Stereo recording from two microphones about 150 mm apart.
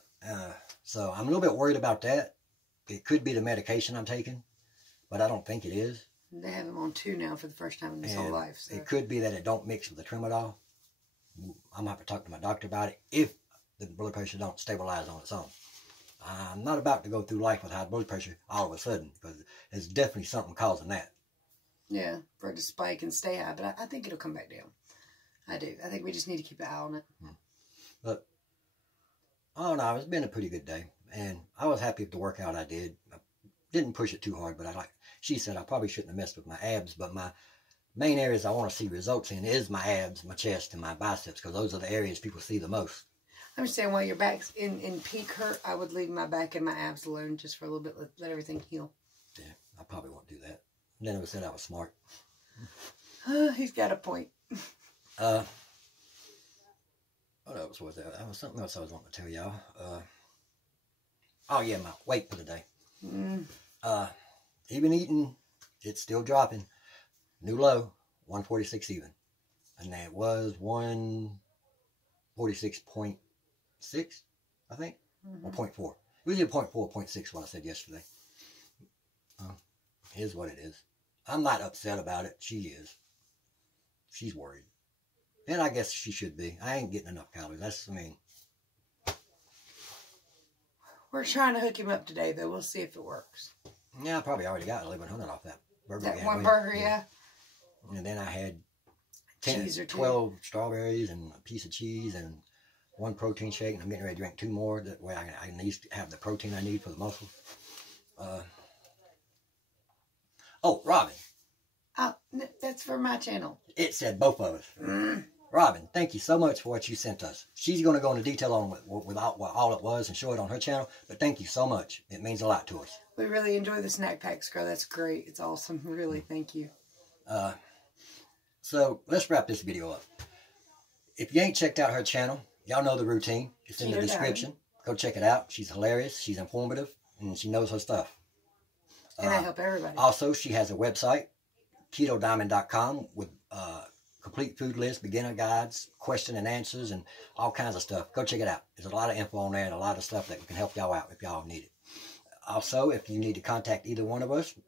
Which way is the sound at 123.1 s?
25° right (ahead or behind).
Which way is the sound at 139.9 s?
Centre (ahead or behind).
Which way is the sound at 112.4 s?
20° right (ahead or behind).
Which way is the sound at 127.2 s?
Centre (ahead or behind).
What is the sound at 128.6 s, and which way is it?
Speech, centre (ahead or behind).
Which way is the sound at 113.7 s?
5° right (ahead or behind).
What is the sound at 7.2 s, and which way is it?
Speech, 20° right (ahead or behind).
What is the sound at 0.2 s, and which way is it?
Speech, centre (ahead or behind).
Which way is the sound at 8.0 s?
Centre (ahead or behind).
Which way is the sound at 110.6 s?
Centre (ahead or behind).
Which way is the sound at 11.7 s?
Centre (ahead or behind).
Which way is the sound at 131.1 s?
Centre (ahead or behind).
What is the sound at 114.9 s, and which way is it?
Speech, 25° right (ahead or behind).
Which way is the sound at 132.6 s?
Centre (ahead or behind).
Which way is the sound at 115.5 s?
Centre (ahead or behind).